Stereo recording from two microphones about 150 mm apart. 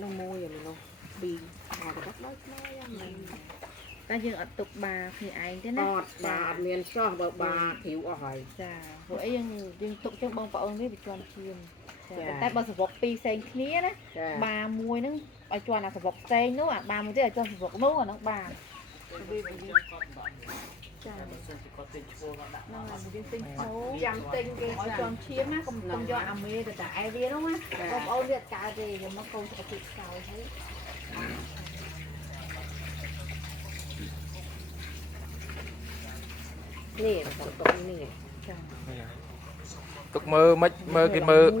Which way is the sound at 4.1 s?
45° left (ahead or behind).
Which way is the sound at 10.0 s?
35° left (ahead or behind).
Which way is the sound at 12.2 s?
45° left (ahead or behind).